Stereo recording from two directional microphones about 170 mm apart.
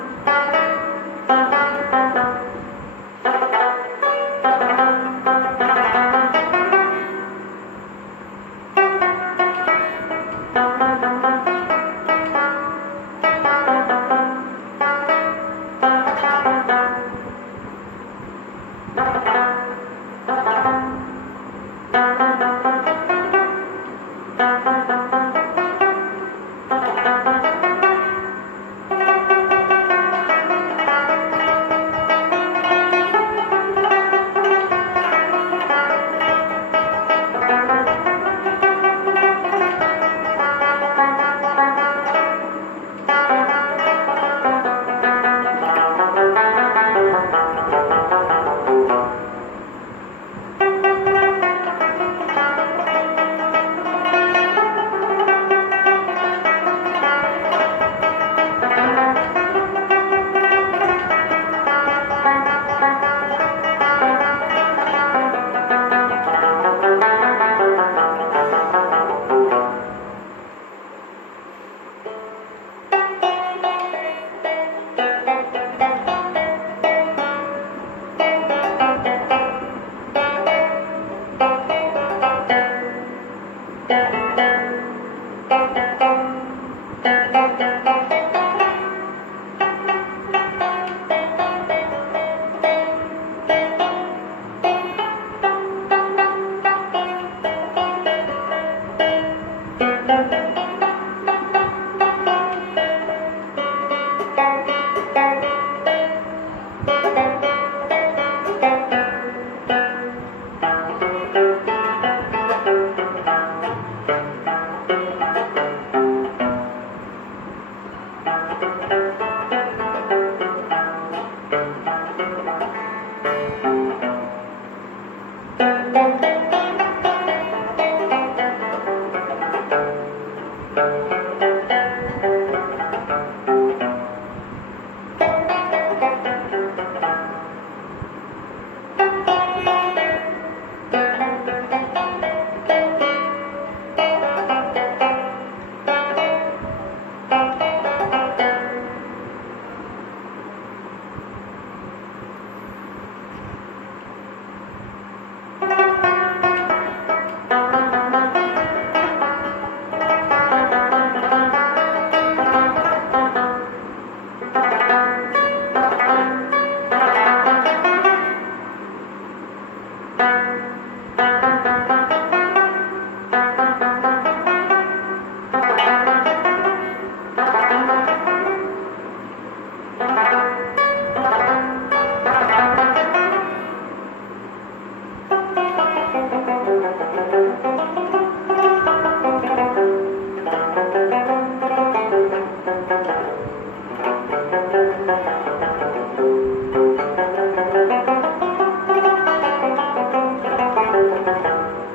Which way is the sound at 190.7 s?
45° right (ahead or behind).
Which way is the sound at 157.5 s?
50° right (ahead or behind).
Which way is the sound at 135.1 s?
45° right (ahead or behind).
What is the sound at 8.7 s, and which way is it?
Music, 45° right (ahead or behind).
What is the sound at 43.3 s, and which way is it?
Music, 45° right (ahead or behind).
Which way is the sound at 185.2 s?
45° right (ahead or behind).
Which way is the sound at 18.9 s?
45° right (ahead or behind).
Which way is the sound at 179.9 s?
45° right (ahead or behind).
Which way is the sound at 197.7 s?
45° right (ahead or behind).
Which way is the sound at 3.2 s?
45° right (ahead or behind).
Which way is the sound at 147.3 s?
50° right (ahead or behind).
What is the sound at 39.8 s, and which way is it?
Music, 45° right (ahead or behind).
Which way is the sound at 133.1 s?
45° right (ahead or behind).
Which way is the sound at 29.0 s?
50° right (ahead or behind).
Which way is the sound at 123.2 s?
50° right (ahead or behind).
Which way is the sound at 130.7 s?
45° right (ahead or behind).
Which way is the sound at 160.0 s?
45° right (ahead or behind).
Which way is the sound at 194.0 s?
45° right (ahead or behind).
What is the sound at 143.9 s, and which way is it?
Music, 50° right (ahead or behind).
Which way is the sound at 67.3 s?
45° right (ahead or behind).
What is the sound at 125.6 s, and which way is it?
Music, 45° right (ahead or behind).